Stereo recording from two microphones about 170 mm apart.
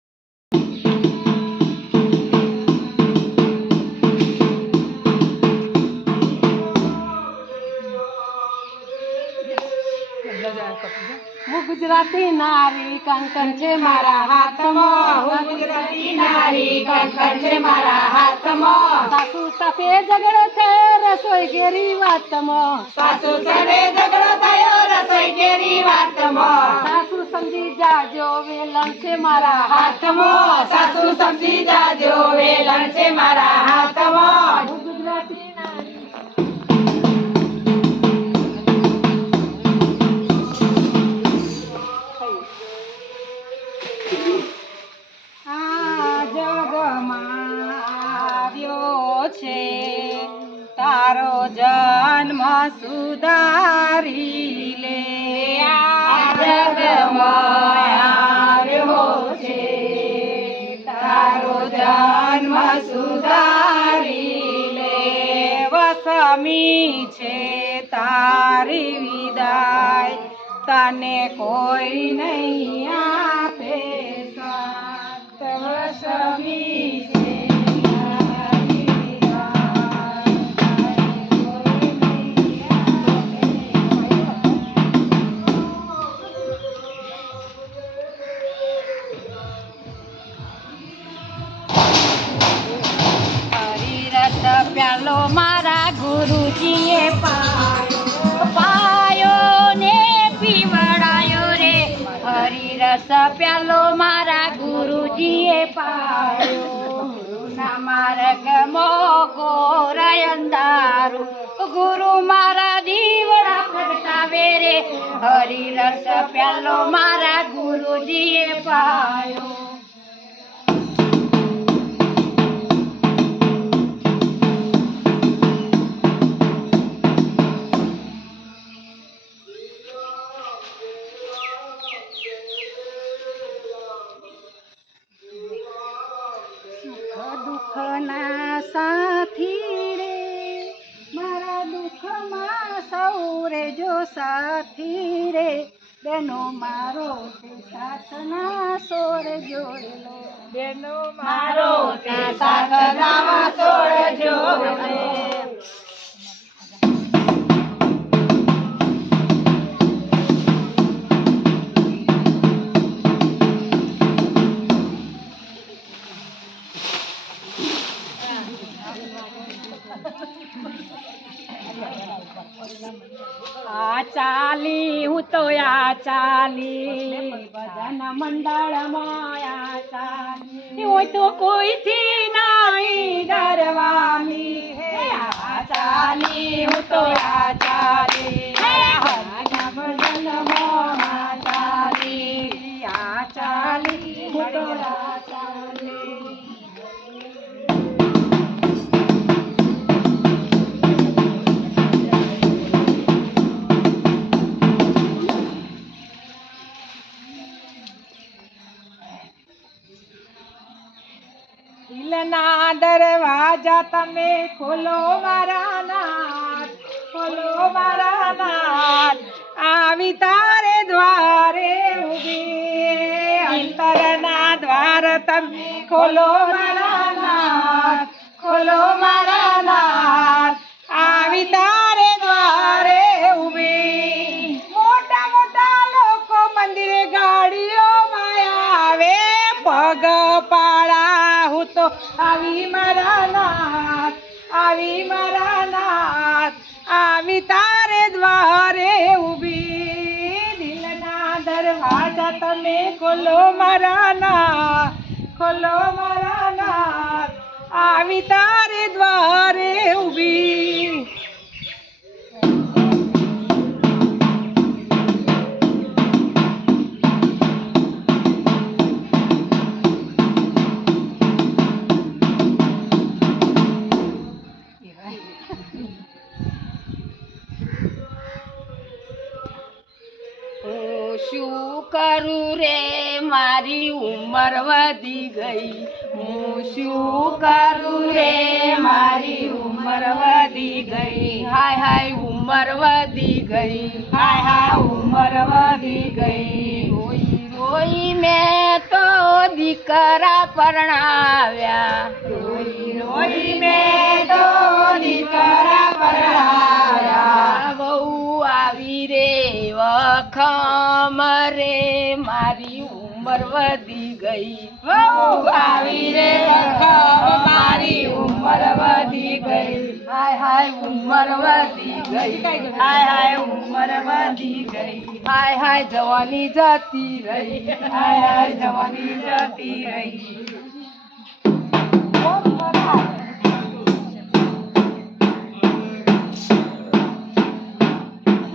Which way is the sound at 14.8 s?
35° left (ahead or behind).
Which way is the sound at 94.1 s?
5° left (ahead or behind).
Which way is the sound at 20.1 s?
25° left (ahead or behind).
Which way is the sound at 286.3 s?
Centre (ahead or behind).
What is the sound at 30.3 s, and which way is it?
Battle cry, 20° left (ahead or behind).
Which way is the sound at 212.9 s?
10° left (ahead or behind).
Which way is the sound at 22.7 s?
20° left (ahead or behind).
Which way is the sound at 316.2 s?
30° left (ahead or behind).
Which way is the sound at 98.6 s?
5° right (ahead or behind).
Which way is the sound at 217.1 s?
10° left (ahead or behind).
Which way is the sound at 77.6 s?
5° left (ahead or behind).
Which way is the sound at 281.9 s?
Centre (ahead or behind).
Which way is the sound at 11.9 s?
10° left (ahead or behind).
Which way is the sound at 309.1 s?
Centre (ahead or behind).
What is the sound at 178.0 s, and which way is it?
Speech, 5° right (ahead or behind).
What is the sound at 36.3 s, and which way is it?
Music, 25° left (ahead or behind).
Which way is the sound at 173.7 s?
Centre (ahead or behind).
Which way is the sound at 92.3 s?
25° left (ahead or behind).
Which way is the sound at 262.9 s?
5° left (ahead or behind).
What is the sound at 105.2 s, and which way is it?
Child singing, 10° right (ahead or behind).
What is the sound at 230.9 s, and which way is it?
Child singing, 5° left (ahead or behind).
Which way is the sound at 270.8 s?
5° left (ahead or behind).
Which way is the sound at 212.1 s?
10° left (ahead or behind).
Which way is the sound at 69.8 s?
10° right (ahead or behind).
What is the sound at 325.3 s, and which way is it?
Child singing, 15° right (ahead or behind).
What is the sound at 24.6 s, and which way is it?
Child singing, 15° left (ahead or behind).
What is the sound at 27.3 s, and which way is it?
Child singing, 5° left (ahead or behind).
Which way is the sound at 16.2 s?
15° left (ahead or behind).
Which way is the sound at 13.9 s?
20° left (ahead or behind).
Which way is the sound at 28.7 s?
10° left (ahead or behind).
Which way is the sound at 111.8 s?
Centre (ahead or behind).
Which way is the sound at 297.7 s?
Centre (ahead or behind).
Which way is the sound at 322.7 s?
10° right (ahead or behind).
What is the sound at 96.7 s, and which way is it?
Music, 35° right (ahead or behind).